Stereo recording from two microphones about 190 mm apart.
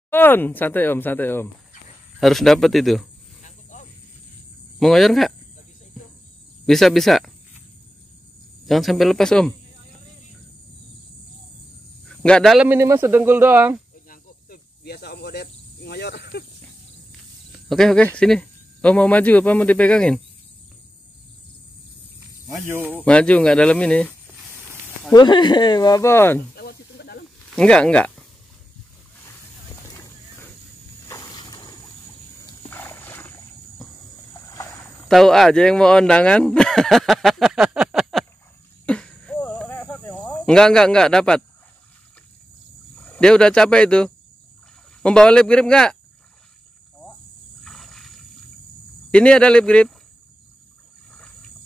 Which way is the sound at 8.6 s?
Centre (ahead or behind).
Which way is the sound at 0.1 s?
10° left (ahead or behind).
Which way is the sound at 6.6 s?
Centre (ahead or behind).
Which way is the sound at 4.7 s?
Centre (ahead or behind).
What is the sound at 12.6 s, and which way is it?
Speech, 10° right (ahead or behind).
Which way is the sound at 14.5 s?
60° left (ahead or behind).